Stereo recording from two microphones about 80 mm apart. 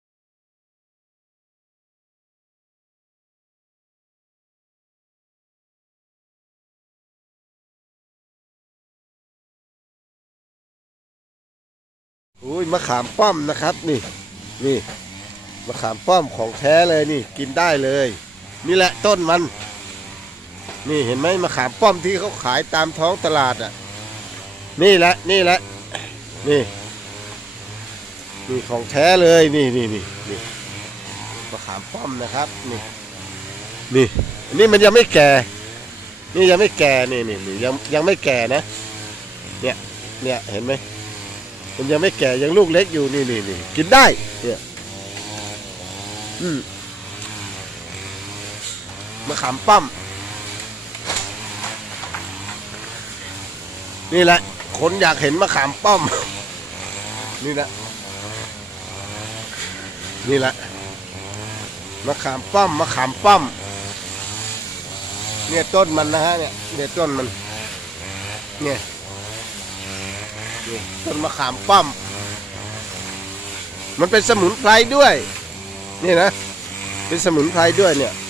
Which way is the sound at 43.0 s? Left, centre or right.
Centre.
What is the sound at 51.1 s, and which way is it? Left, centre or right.
Printer, left.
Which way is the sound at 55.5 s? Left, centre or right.
Right.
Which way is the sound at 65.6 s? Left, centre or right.
Right.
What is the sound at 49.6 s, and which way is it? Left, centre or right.
Speech, centre.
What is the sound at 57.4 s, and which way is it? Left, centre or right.
Speech, right.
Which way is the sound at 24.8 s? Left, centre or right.
Left.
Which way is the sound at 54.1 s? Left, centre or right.
Left.